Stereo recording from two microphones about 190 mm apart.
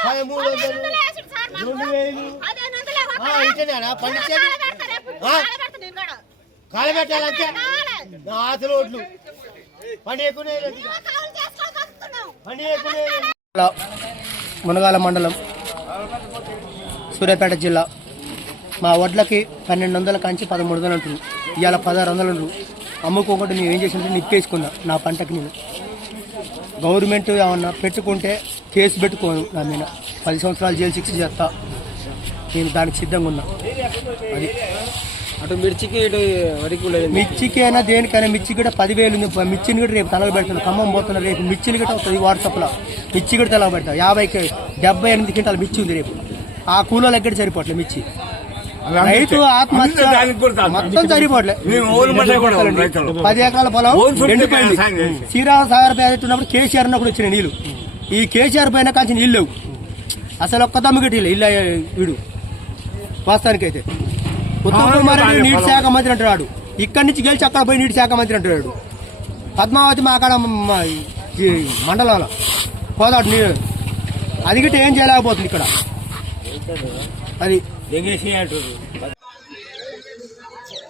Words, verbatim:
పదమూడు వందలు రెండు వేలు పండించేది కాలబెట్టాలంటే ఆశ రోడ్లు పండుగకునే పండుగకునే మునగాల మండలం సూర్యాపేట జిల్లా మా వడ్లకి పన్నెండు వందల కాంచి పదమూడు వందలు ఉంటుంది. ఇవాళ పదహారు వందలు ఉంటుంది. అమ్ముకోకుండా నేను ఏం చేసినట్టు నిప్పేసుకున్నా నా పంటకి. నేను గవర్నమెంట్ ఏమన్నా పెట్టుకుంటే కేసు పెట్టుకోను నా మీద, పది సంవత్సరాలు జైలు శిక్ష చేస్తా. నేను దానికి సిద్ధంగా ఉన్నా. అది అటు మిర్చికి ఇటు వరకు మిర్చికి అయినా దేనికైనా మిర్చి కూడా పదివేలు ఉంది. మిర్చిని కూడా రేపు తలగ పెడుతున్నా. ఖమ్మం పోతున్నా. రేపు మిర్చిని కూడా వస్తుంది వాట్సాప్లో. మిర్చి కూడా తలగ పెడతా. యాభైకి డెబ్బై ఎనిమిది క్వింటాల మిర్చి ఉంది రేపు. ఆ కూలీల దగ్గర సరిపోవట్లేదు మిర్చి. రైతు ఆత్మహత్య మొత్తం సరిపోవట్లేదు. పది ఎకరాల పొలం ఎండిపోయింది. శ్రీరామ సాగర్ ప్రాజెక్టు ఉన్నప్పుడు కేసీఆర్ ఉన్నప్పుడు వచ్చిన నీళ్లు. ఈ కేసీఆర్ పైన కాల్చిన నీళ్ళు లేవు అసలు. ఒక్క తమ్ముగట్టి ఇల్లు వీడు వాస్తవానికైతే. ఉత్తమ్ కుమార్ రెడ్డి నీటి శాఖ మంత్రి అంటున్నాడు. ఇక్కడి నుంచి గెలిచి అక్కడ పోయి నీటి శాఖ మంత్రి అంటున్నాడు. పద్మావతి మా అక్కడ మండలంలో కోదాడు నీరు. అది గిట్ట ఏం చేయలేకపోతుంది ఇక్కడ. అది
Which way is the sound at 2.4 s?
10° right (ahead or behind).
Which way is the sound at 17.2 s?
15° left (ahead or behind).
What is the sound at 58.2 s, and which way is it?
Speech, 40° left (ahead or behind).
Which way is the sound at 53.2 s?
15° left (ahead or behind).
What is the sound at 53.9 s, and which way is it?
A man's voice, 50° left (ahead or behind).